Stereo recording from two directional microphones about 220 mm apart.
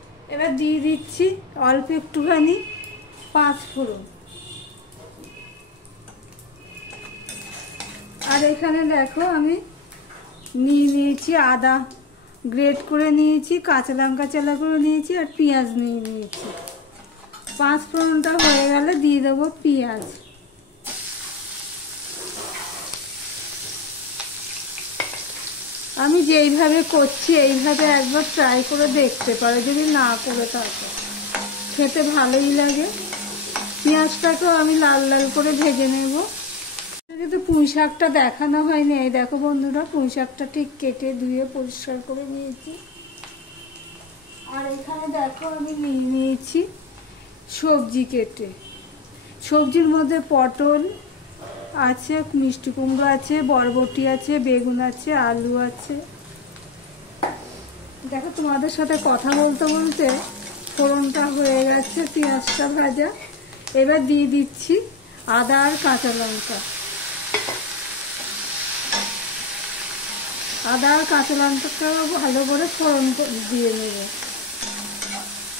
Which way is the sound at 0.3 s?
50° left (ahead or behind).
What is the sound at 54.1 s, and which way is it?
Speech, 50° left (ahead or behind).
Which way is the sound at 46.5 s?
50° left (ahead or behind).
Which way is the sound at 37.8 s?
40° left (ahead or behind).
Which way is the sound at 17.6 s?
50° left (ahead or behind).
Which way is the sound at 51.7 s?
55° left (ahead or behind).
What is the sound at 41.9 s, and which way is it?
Speech, 45° left (ahead or behind).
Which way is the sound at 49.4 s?
50° left (ahead or behind).